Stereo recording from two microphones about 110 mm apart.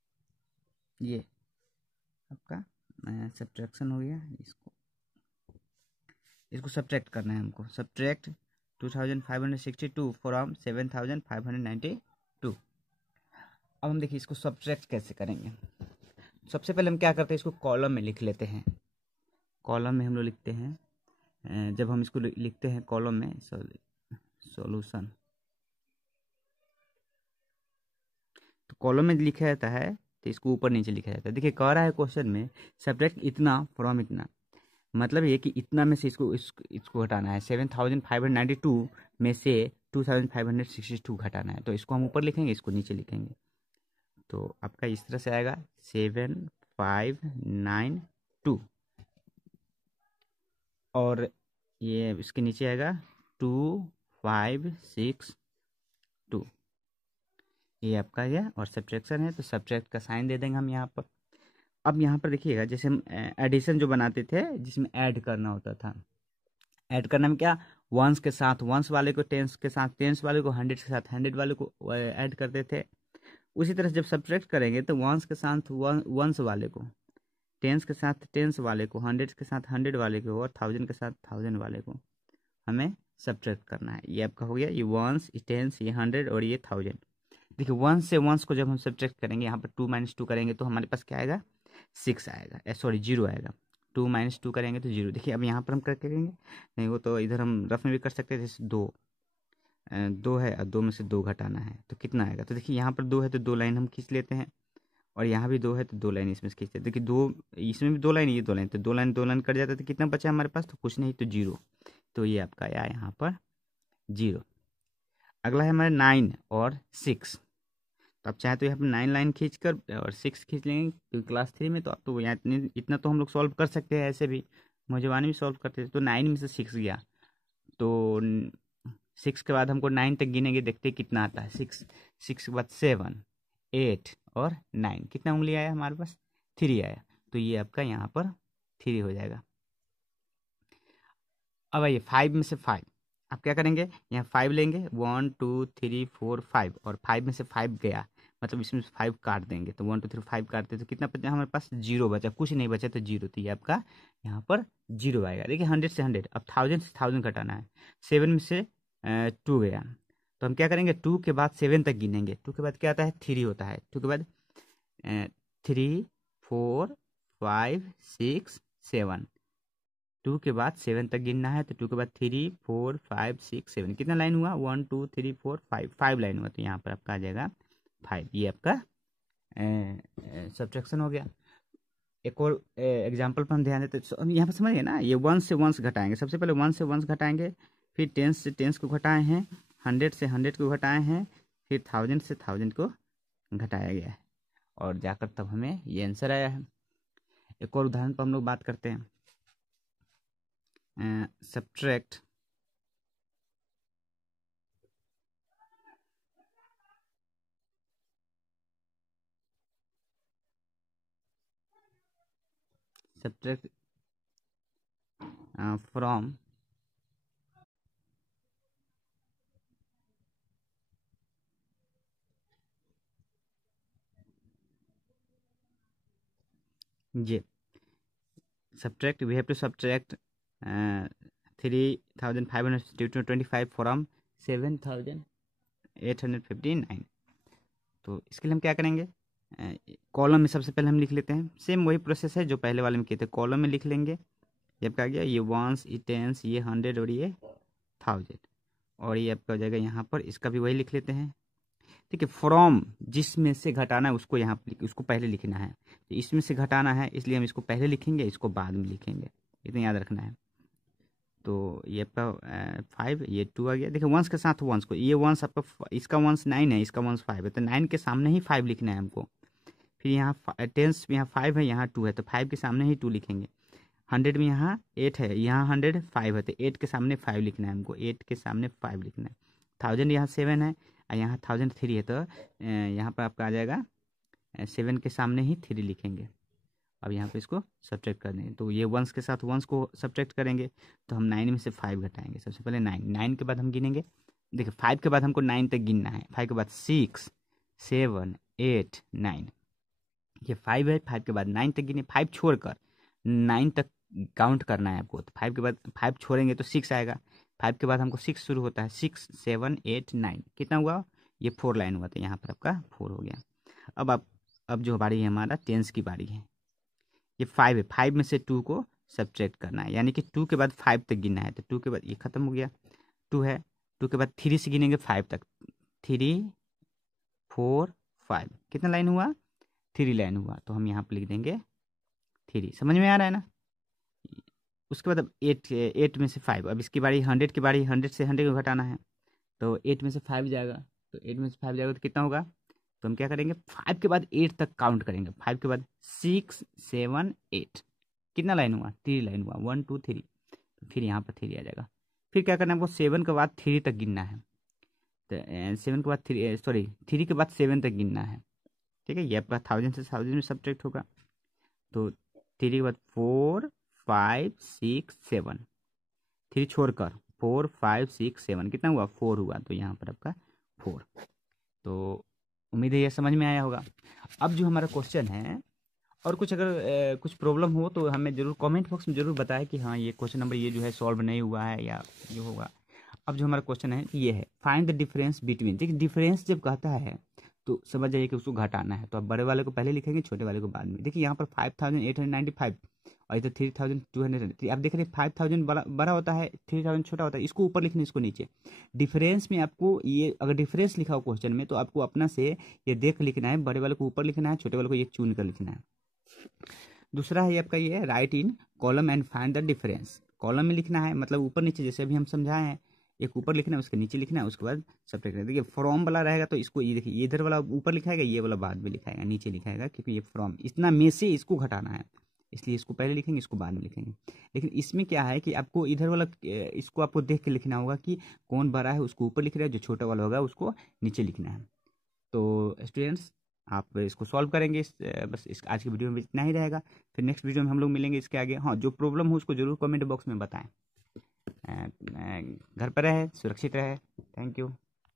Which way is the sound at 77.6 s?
15° right (ahead or behind).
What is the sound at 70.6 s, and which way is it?
Speech, 10° right (ahead or behind).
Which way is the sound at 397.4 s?
35° right (ahead or behind).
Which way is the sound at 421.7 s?
30° right (ahead or behind).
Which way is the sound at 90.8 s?
5° right (ahead or behind).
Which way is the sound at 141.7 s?
Centre (ahead or behind).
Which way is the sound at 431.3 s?
25° right (ahead or behind).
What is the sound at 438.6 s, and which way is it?
Speech, 25° right (ahead or behind).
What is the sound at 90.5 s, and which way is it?
Speech, 20° right (ahead or behind).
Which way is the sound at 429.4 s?
30° right (ahead or behind).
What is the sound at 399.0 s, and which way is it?
Speech, 30° right (ahead or behind).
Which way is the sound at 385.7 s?
15° right (ahead or behind).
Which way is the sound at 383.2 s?
5° left (ahead or behind).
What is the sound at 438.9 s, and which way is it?
Speech, 10° right (ahead or behind).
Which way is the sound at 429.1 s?
45° right (ahead or behind).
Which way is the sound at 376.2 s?
Centre (ahead or behind).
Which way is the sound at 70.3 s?
20° right (ahead or behind).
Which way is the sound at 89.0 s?
Centre (ahead or behind).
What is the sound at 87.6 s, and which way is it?
Speech, 5° right (ahead or behind).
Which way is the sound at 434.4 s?
Centre (ahead or behind).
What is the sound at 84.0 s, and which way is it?
Speech, 10° right (ahead or behind).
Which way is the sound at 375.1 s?
25° left (ahead or behind).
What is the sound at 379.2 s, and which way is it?
Speech, 20° right (ahead or behind).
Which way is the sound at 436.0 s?
25° right (ahead or behind).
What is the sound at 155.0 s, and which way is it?
Speech, 15° right (ahead or behind).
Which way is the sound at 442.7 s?
Centre (ahead or behind).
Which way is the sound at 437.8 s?
5° right (ahead or behind).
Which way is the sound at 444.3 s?
25° left (ahead or behind).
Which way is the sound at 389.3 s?
25° right (ahead or behind).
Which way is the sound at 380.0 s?
5° left (ahead or behind).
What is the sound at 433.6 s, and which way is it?
Speech, 25° right (ahead or behind).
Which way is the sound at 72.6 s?
10° right (ahead or behind).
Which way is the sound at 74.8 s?
35° right (ahead or behind).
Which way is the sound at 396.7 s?
20° right (ahead or behind).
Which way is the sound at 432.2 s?
40° right (ahead or behind).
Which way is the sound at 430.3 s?
20° right (ahead or behind).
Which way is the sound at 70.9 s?
25° right (ahead or behind).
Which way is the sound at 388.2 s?
15° right (ahead or behind).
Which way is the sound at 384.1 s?
15° right (ahead or behind).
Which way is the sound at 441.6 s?
20° left (ahead or behind).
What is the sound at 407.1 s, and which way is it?
Speech, 20° right (ahead or behind).